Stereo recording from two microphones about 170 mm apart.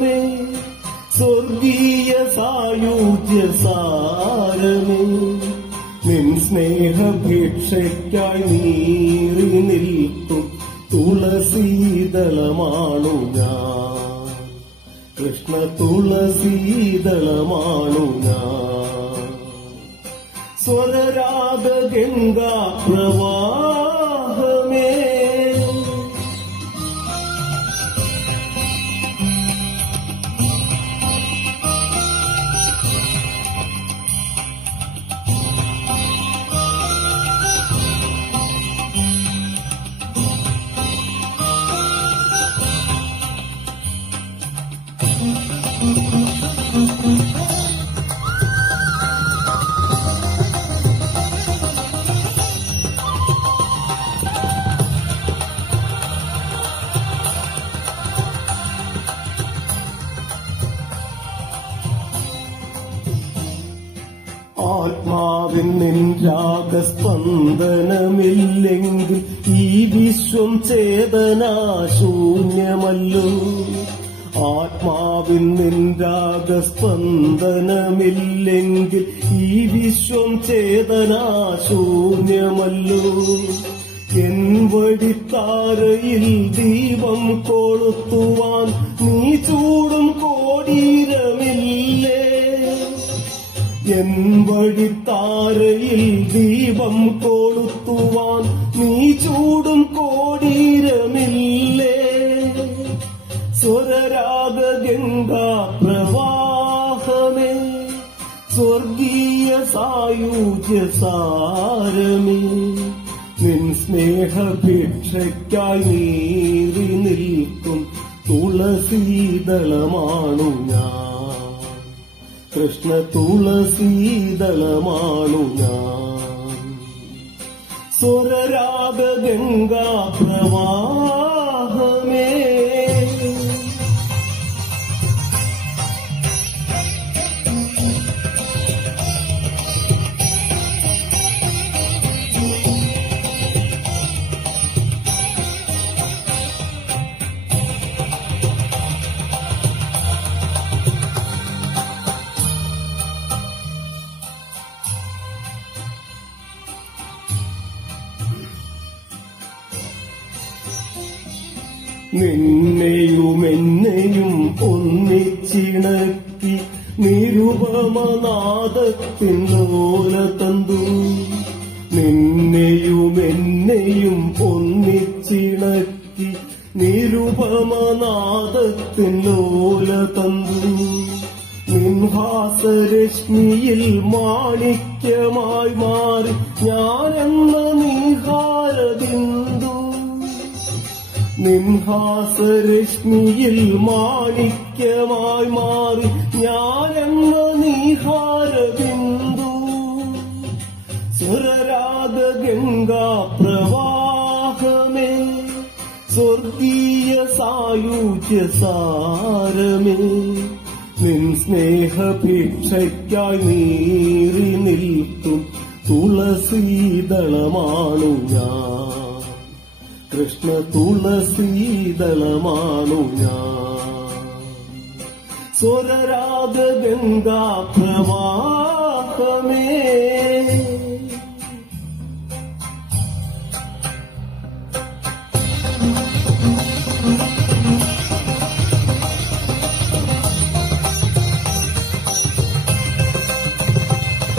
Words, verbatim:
സ്വർഗീയ സായുജ്യ സാരമേ നിൻ സ്നേഹഭിക്ഷയ്ക്കായി നീറി നിൽക്കും തുളസീദളമാണു ഞാൻ കൃഷ്ണ തുളസീദളമാണു ഞാൻ സ്വരരാഗ ഗംഗാ പ്രവാഹമേ ആത്മാവിൻ നിൻ രാഗസ്പന്ദനമില്ലെങ്കിൽ ഈ വിശ്വം ചേതനാശൂന്യമല്ലോ ആത്മാവിൻ നിൻ രാഗസ്പന്ദനമില്ലെങ്കിൽ ഈ വിശ്വം ചേതനാശൂന്യമല്ലോ എൻ വഴിത്താരയിൽ ദീപം കൊളുത്തുവാൻ നീ ചൂടും കോടീരമില്ലേ എൻ വഴിത്താരയിൽ ദീപം കൊളുത്തുവാൻ നീ ചൂടും കോടീരമില്ലേ സ്വരരാഗ ഗംഗാ പ്രവാഹമേ സ്വർഗീയ സായുജ്യ സാരമേ നിൻ സ്നേഹഭിക്ഷയ്ക്കായി നീറി നിൽക്കും തുളസീദളമാണു ഞാൻ കൃഷ്ണ തുളസീദളമാണു ഞാൻ സ്വരരാഗ ഗംഗാ പ്രവാഹമേ നിന്നെയും എന്നെയും ഒന്നിച്ചിണക്കി നിരുപമനാദത്തിൻ ലോലതന്തു നിന്നെയും എന്നെയും ഒന്നിച്ചിണക്കി നിരുപമനാദത്തിൻ ലോലതന്തു നിൻഹാസരശ്മിയിൽ മാണിക്യമായി മാറി ഞാനെന്ന നീഹാരബിന്ദു നിൻഹാസരശ്മിയിൽ മാണിക്യമായി മാറി ഞാനെന്ന നീഹാരബിന്ദു സ്വരരാഗ ഗംഗാ പ്രവാഹമേ സ്വർഗീയ സായുജ്യ സാരമേ നിൻ സ്നേഹഭിക്ഷയ്ക്കായി നീറി നിൽക്കും തുളസീദളമാണു ഞാൻ കൃഷ്ണ തുളസീദളമാണു ഞാൻ സ്വരരാഗ ഗംഗാ പ്രവാഹമേ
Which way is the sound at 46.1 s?
35° right (ahead or behind).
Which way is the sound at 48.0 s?
20° right (ahead or behind).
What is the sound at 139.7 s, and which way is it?
Music, 55° right (ahead or behind).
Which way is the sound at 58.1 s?
25° right (ahead or behind).